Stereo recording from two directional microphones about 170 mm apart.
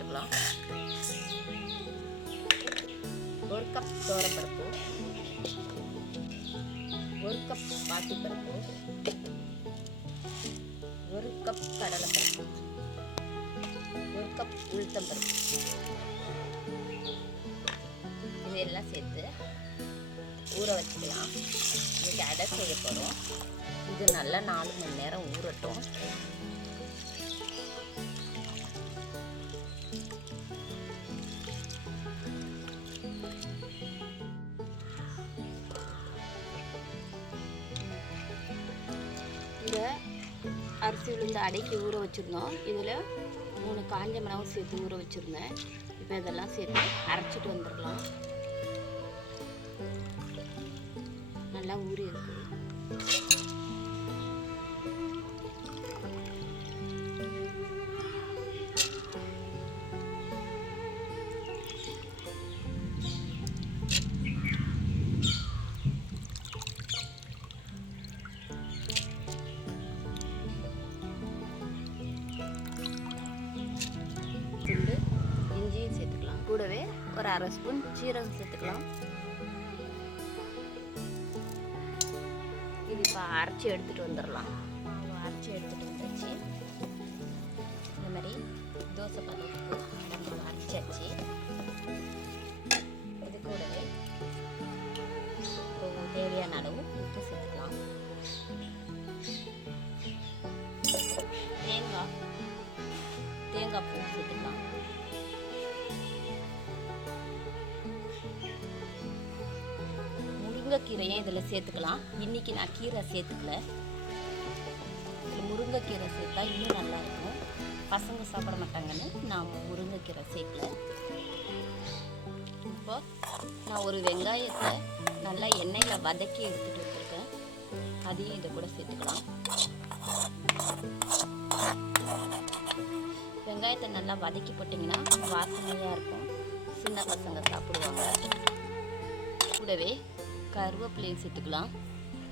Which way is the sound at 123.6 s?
30° right (ahead or behind).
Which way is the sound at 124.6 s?
Centre (ahead or behind).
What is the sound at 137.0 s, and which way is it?
Speech, 20° right (ahead or behind).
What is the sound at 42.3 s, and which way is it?
Speech, 5° right (ahead or behind).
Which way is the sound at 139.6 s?
25° right (ahead or behind).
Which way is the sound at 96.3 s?
20° right (ahead or behind).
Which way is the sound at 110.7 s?
30° right (ahead or behind).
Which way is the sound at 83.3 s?
Centre (ahead or behind).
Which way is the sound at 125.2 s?
25° right (ahead or behind).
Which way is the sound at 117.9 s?
30° right (ahead or behind).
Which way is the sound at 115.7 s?
30° right (ahead or behind).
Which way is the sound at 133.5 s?
25° right (ahead or behind).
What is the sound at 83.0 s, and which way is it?
Cutlery, 10° left (ahead or behind).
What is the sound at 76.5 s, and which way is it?
Speech, 15° left (ahead or behind).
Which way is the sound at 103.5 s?
35° right (ahead or behind).